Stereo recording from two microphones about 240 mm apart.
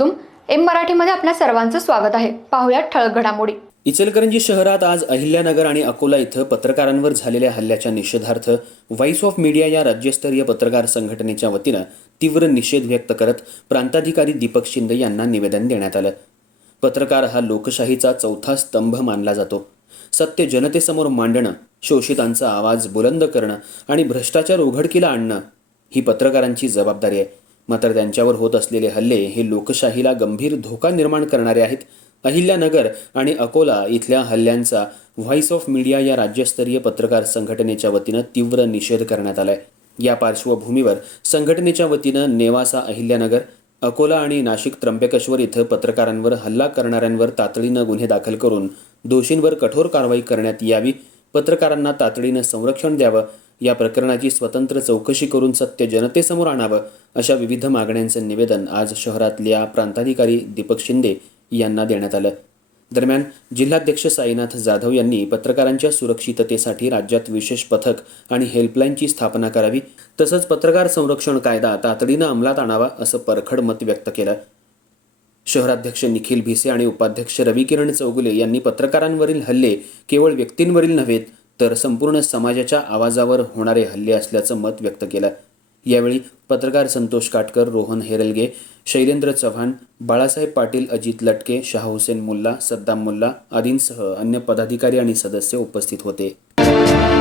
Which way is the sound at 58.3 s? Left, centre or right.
Left.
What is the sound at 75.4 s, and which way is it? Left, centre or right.
Speech, left.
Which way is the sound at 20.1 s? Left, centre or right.
Left.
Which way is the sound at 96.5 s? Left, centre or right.
Centre.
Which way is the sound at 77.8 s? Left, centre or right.
Left.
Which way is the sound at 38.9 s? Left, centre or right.
Left.